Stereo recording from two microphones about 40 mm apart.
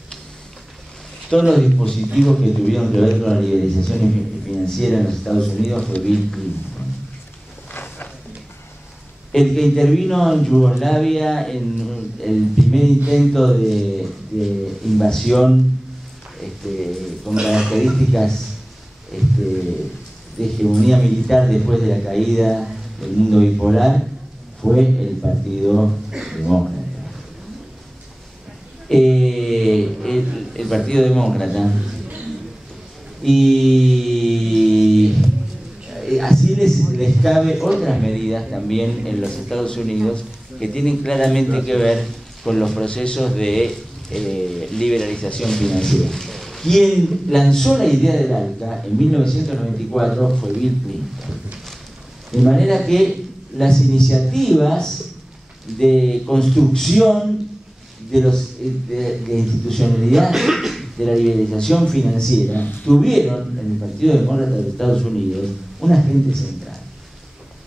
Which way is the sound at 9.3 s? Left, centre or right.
Centre.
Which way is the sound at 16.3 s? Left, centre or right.
Centre.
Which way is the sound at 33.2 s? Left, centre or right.
Centre.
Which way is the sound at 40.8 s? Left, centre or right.
Centre.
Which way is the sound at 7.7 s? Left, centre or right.
Left.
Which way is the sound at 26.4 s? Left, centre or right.
Centre.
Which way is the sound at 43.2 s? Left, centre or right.
Centre.